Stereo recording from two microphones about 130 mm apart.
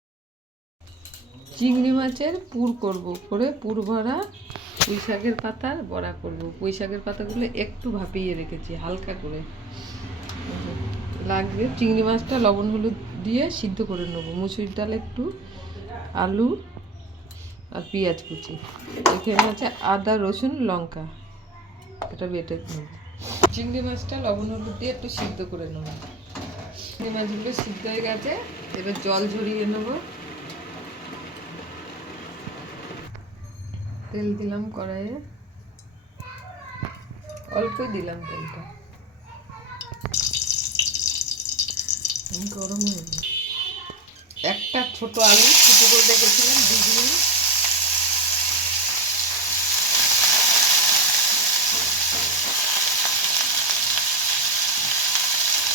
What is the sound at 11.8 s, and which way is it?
A woman's voice, 50° right (ahead or behind).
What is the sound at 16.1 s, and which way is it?
A woman's voice, 30° right (ahead or behind).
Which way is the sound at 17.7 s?
30° right (ahead or behind).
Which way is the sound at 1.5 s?
40° right (ahead or behind).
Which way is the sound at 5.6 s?
55° right (ahead or behind).